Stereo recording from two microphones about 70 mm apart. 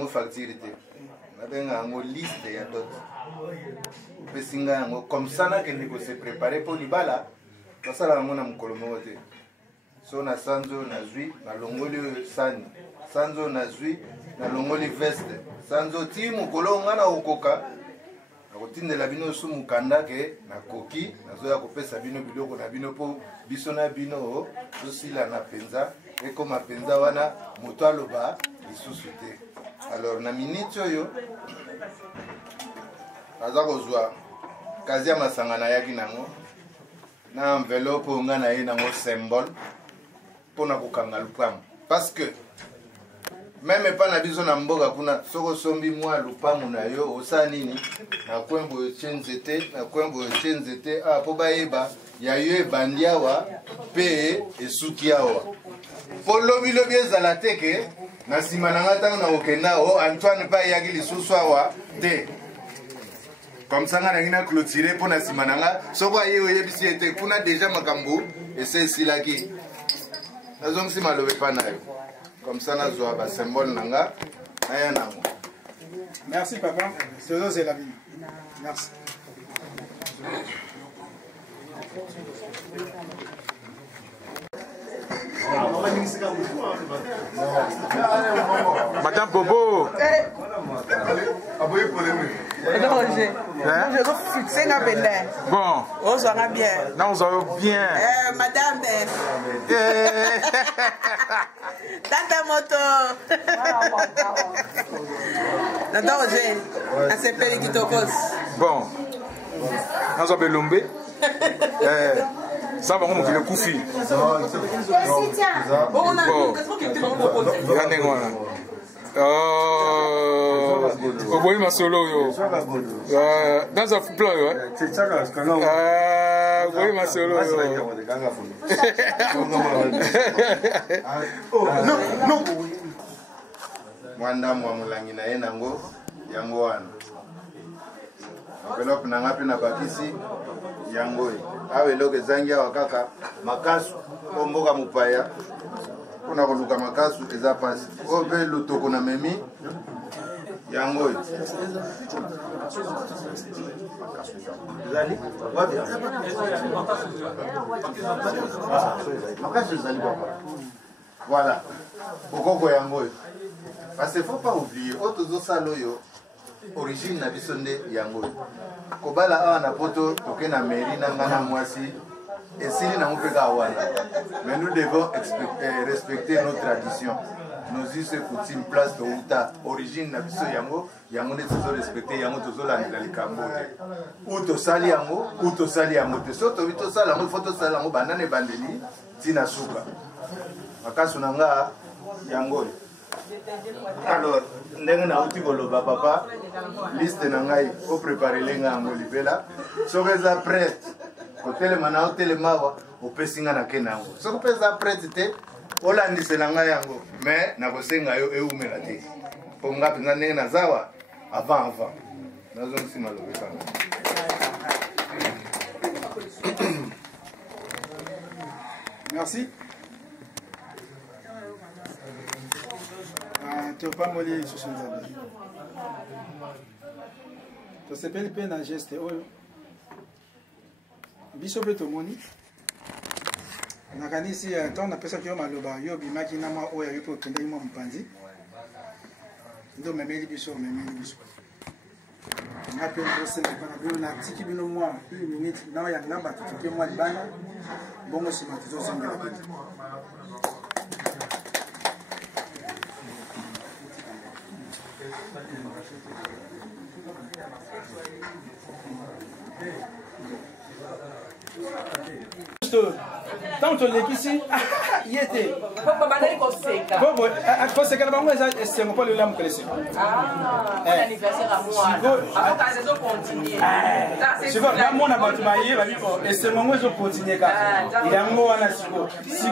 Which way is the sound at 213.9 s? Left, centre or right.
Left.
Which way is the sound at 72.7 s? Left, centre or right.
Right.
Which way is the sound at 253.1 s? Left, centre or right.
Right.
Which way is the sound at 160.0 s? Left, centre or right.
Right.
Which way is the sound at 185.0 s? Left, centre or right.
Right.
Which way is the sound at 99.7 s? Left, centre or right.
Right.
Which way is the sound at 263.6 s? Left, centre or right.
Left.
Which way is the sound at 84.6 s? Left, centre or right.
Right.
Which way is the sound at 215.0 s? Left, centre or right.
Right.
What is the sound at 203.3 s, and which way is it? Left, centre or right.
Speech, centre.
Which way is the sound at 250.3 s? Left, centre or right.
Right.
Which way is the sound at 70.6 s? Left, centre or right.
Right.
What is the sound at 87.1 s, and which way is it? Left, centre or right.
Speech, right.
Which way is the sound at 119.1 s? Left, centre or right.
Right.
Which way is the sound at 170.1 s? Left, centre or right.
Centre.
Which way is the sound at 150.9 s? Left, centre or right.
Right.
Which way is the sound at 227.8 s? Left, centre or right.
Centre.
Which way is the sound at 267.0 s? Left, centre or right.
Left.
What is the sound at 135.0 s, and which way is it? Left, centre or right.
A man's voice, right.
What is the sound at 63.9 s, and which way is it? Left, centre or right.
A man's voice, right.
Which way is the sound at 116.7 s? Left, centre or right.
Right.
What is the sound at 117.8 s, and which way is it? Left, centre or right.
Speech, right.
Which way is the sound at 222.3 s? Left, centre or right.
Left.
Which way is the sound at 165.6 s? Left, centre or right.
Right.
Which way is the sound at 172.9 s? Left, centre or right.
Right.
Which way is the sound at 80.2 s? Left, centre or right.
Right.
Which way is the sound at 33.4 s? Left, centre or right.
Centre.